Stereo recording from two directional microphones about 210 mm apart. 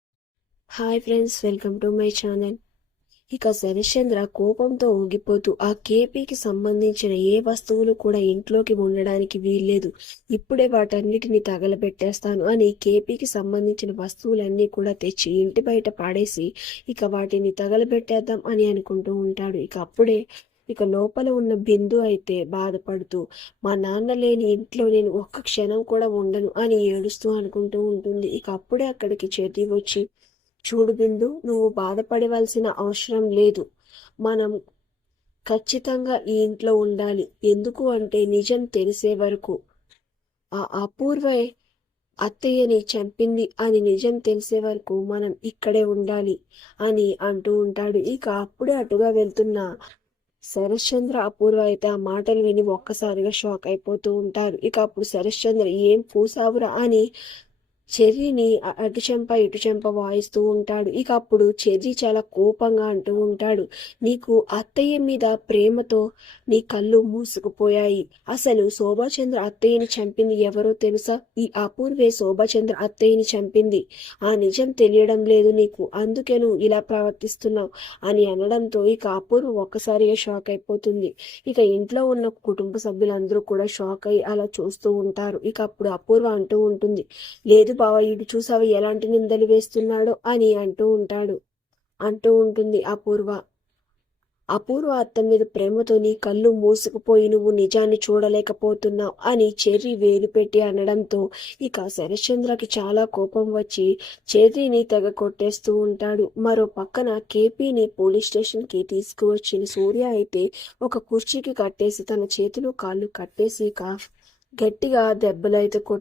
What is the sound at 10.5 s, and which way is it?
Speech, 40° left (ahead or behind).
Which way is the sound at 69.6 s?
25° left (ahead or behind).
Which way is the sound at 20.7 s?
25° left (ahead or behind).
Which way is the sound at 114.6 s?
15° left (ahead or behind).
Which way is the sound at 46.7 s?
20° left (ahead or behind).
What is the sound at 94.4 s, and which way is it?
Speech, 20° left (ahead or behind).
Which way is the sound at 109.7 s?
Centre (ahead or behind).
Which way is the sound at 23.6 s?
30° left (ahead or behind).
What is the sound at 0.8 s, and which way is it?
Speech, 40° left (ahead or behind).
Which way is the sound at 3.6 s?
35° left (ahead or behind).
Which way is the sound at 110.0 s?
15° left (ahead or behind).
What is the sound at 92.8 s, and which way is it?
Speech, 20° left (ahead or behind).